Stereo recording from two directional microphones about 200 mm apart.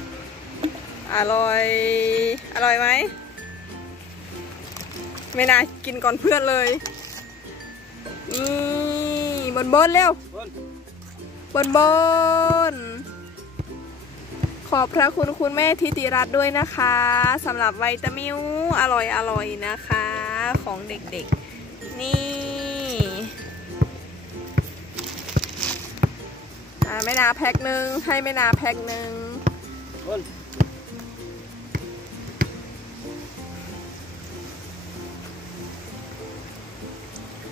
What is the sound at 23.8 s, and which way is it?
Music, 55° right (ahead or behind).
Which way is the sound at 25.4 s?
50° right (ahead or behind).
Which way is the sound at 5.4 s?
10° left (ahead or behind).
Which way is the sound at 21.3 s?
55° right (ahead or behind).